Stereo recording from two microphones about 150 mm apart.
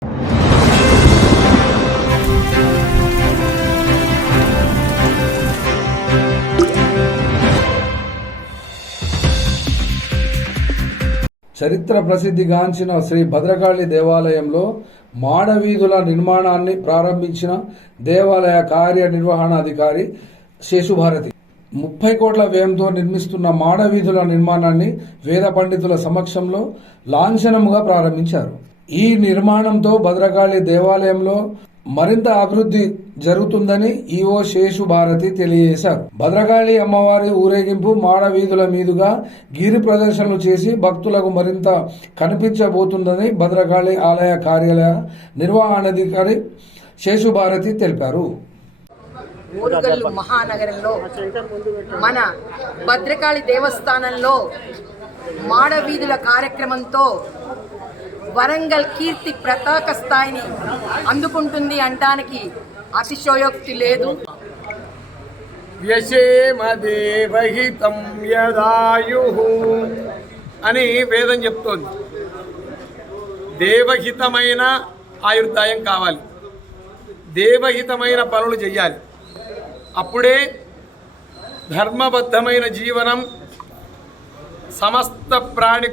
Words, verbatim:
చరిత్ర ప్రసిద్ధిగాంచిన శ్రీ భద్రకాళి దేవాలయంలో మాడవీధుల నిర్మాణాన్ని ప్రారంభించిన దేవాలయ కార్యనిర్వహణాధికారి శేషుభారతి ముప్పై కోట్ల వ్యయంతో నిర్మిస్తున్న మాడవీధుల నిర్మాణాన్ని వేద పండితుల సమక్షంలో లాంఛనముగా ప్రారంభించారు. ఈ నిర్మాణంతో భద్రకాళి దేవాలయంలో మరింత అభివృద్ధి జరుగుతుందని ఈవో శేషుభారతి తెలియజేశారు. భద్రకాళి అమ్మవారి ఊరేగింపు మాడవీధుల మీదుగా గిరి ప్రదర్శనలు చేసి భక్తులకు మరింత కనిపించబోతుందని భద్రకాళి ఆలయ కార్యాలయ నిర్వహణాధికారి శేషుభారతి తెలిపారు. ఓరుగల్లు మహానగరంలో మన భద్రకాళి దేవస్థానంలో మాడవీధుల కార్యక్రమంతో వరంగల్ కీర్తి ప్రతాక స్థాయిని అందుకుంటుంది అనడానికి అతిశయోక్తి లేదు. యశేమదేవహితం యదాయుః అని వేదం చెప్తోంది. దేవహితమైన ఆయుర్దాయం కావాలి, దేవహితమైన పనులు చేయాలి. అప్పుడే ధర్మబద్ధమైన జీవనం సమస్త ప్రాణి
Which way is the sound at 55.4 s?
5° left (ahead or behind).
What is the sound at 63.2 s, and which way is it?
A woman's voice, 5° left (ahead or behind).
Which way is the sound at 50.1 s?
10° left (ahead or behind).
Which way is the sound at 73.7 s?
10° left (ahead or behind).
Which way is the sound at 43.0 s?
45° left (ahead or behind).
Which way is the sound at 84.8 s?
5° left (ahead or behind).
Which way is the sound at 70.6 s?
5° left (ahead or behind).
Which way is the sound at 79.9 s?
10° left (ahead or behind).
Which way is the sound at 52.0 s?
5° left (ahead or behind).